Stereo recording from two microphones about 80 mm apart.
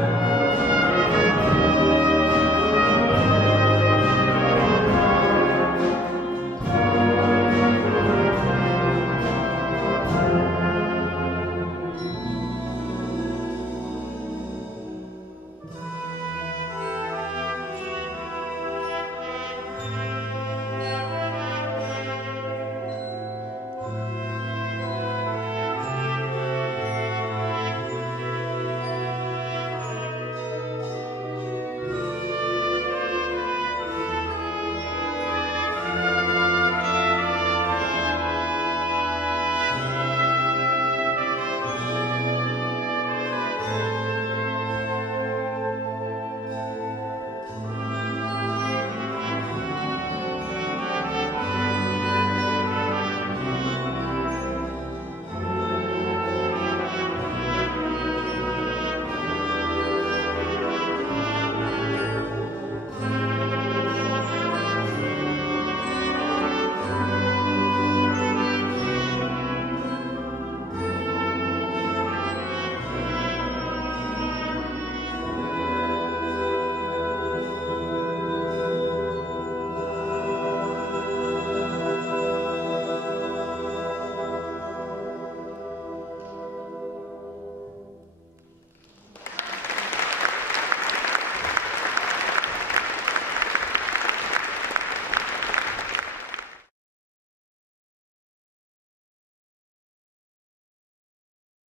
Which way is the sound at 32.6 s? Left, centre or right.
Centre.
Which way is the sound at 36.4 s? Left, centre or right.
Centre.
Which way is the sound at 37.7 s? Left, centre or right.
Centre.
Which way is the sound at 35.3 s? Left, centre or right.
Centre.